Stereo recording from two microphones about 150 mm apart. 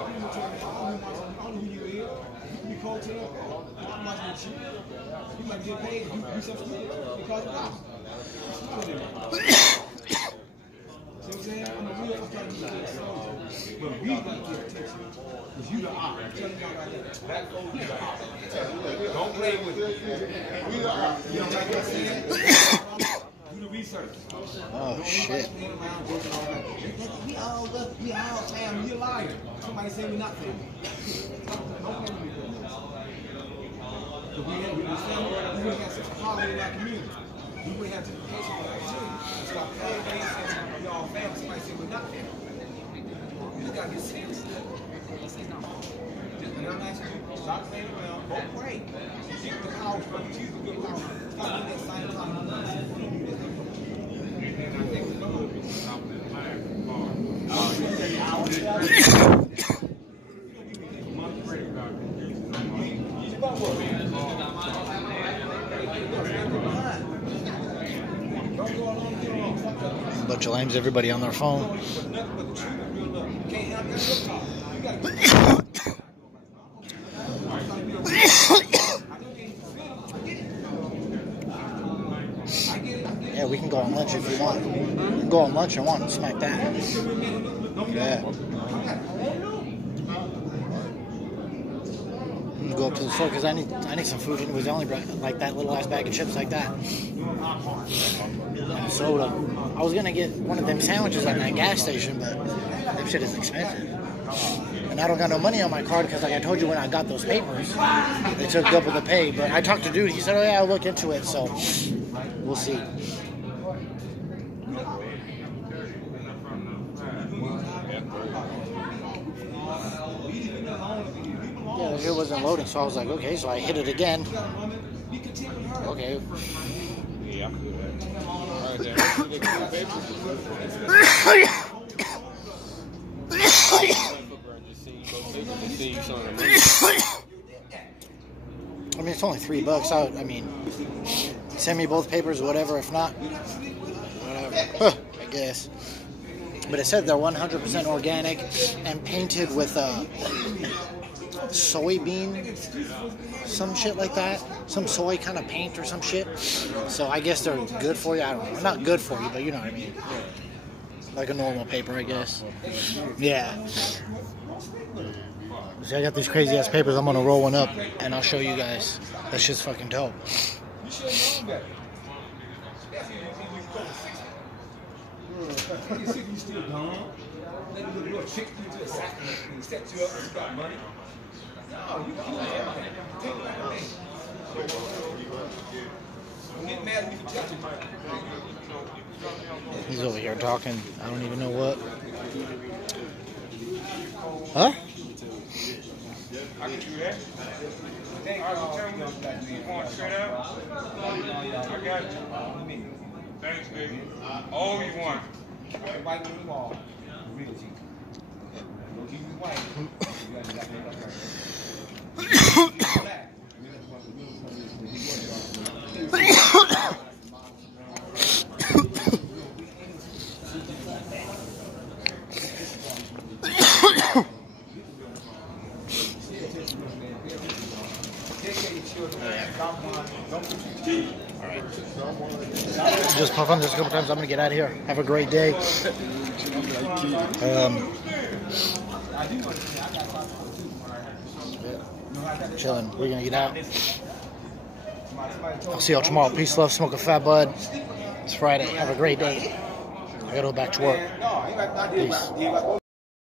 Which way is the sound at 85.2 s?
15° right (ahead or behind).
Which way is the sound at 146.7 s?
5° right (ahead or behind).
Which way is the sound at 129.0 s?
5° left (ahead or behind).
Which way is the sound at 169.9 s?
Centre (ahead or behind).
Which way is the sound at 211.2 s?
10° right (ahead or behind).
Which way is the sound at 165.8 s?
10° right (ahead or behind).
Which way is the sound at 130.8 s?
Centre (ahead or behind).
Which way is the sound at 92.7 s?
10° right (ahead or behind).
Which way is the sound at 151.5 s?
5° right (ahead or behind).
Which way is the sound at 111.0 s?
Centre (ahead or behind).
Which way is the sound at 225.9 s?
20° right (ahead or behind).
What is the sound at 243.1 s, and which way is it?
Speech, 10° right (ahead or behind).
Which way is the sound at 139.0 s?
5° right (ahead or behind).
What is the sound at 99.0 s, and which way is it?
Speech, 10° right (ahead or behind).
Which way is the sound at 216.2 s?
25° right (ahead or behind).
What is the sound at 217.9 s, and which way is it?
Throat clearing, 15° right (ahead or behind).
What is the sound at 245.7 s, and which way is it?
Speech, 15° right (ahead or behind).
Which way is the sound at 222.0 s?
10° right (ahead or behind).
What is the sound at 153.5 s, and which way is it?
Speech, 5° right (ahead or behind).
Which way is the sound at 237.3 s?
15° right (ahead or behind).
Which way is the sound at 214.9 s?
20° right (ahead or behind).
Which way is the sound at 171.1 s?
10° right (ahead or behind).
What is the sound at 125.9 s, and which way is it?
Speech, 10° right (ahead or behind).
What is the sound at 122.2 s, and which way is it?
Speech, 5° right (ahead or behind).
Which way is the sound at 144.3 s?
Centre (ahead or behind).